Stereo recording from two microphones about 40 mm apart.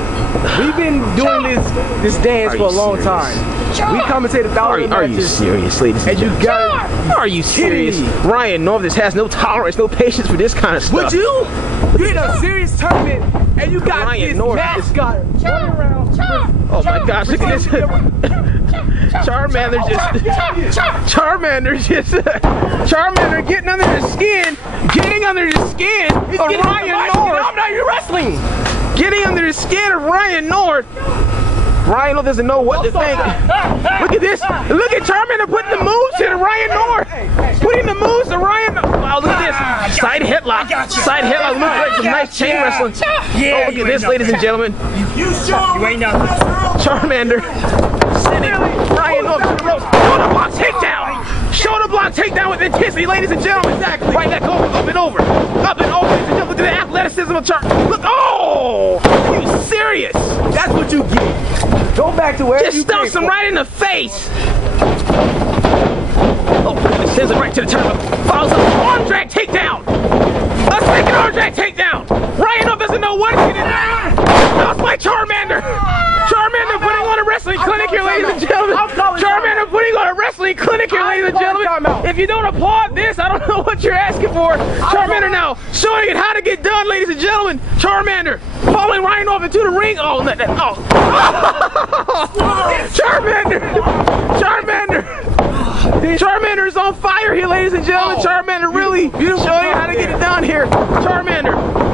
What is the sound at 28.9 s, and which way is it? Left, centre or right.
Speech, right.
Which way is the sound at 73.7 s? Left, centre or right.
Centre.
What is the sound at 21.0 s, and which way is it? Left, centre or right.
Speech, right.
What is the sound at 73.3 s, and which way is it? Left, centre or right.
Speech, centre.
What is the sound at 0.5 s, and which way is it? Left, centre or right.
Speech, right.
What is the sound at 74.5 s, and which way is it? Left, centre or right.
A man's voice, right.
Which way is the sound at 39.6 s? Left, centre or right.
Centre.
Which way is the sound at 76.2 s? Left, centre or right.
Right.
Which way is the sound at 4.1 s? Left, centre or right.
Right.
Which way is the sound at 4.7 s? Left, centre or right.
Right.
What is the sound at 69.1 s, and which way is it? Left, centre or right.
A man's voice, right.